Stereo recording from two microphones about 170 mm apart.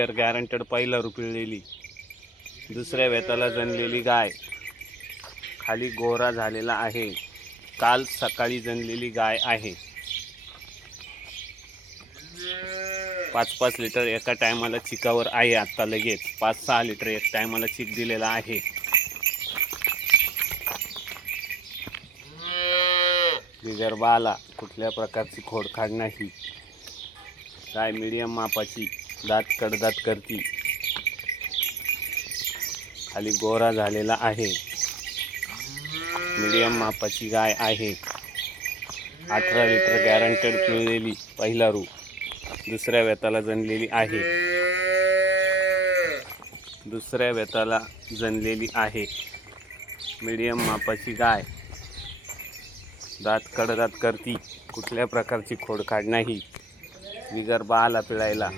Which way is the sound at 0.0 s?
10° left (ahead or behind).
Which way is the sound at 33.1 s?
5° left (ahead or behind).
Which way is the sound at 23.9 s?
20° left (ahead or behind).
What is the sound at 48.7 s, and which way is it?
Speech, centre (ahead or behind).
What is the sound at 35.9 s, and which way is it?
Livestock, 85° right.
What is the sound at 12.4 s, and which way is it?
Livestock, 25° right (ahead or behind).